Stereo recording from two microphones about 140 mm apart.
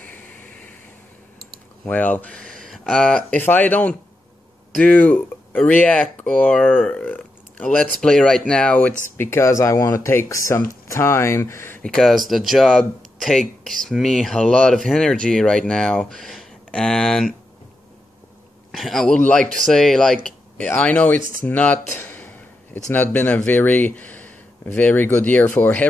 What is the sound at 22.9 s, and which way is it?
Speech, 15° left (ahead or behind).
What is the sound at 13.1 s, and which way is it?
Speech, centre (ahead or behind).